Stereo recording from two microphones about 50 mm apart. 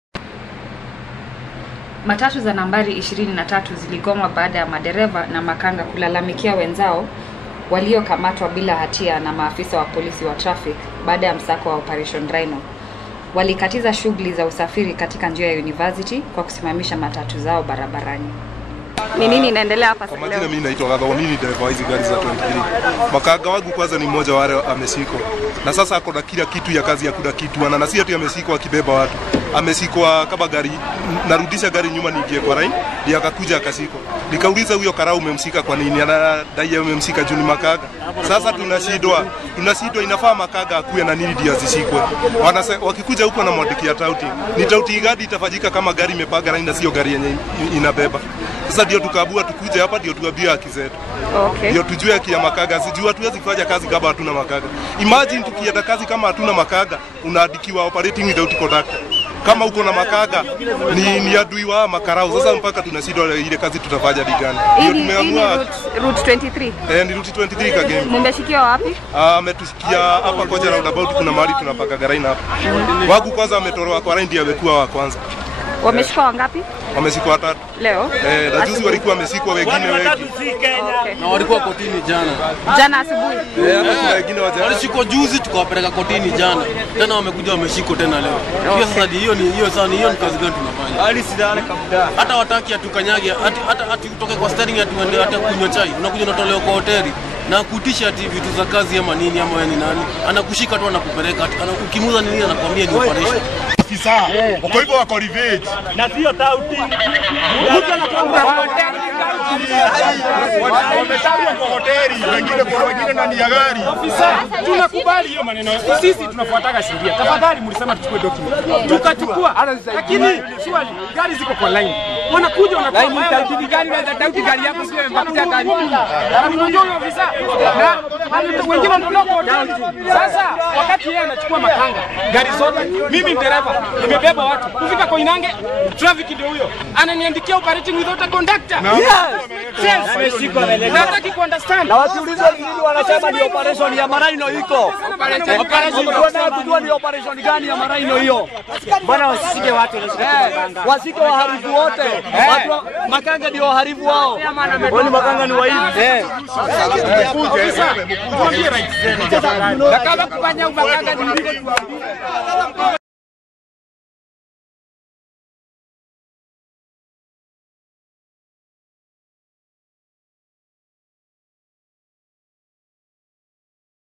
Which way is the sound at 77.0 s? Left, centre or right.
Centre.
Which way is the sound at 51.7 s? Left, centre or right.
Centre.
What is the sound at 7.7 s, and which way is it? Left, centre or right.
A woman's voice, left.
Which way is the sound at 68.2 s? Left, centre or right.
Right.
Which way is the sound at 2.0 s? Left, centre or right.
Centre.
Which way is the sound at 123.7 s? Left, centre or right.
Left.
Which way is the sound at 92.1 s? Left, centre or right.
Centre.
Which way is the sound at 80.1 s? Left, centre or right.
Left.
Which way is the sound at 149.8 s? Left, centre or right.
Left.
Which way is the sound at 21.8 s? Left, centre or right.
Centre.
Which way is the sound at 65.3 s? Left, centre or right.
Centre.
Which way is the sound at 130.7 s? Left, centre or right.
Centre.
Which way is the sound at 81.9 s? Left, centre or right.
Centre.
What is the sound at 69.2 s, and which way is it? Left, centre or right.
A man's voice, centre.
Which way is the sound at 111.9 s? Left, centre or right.
Centre.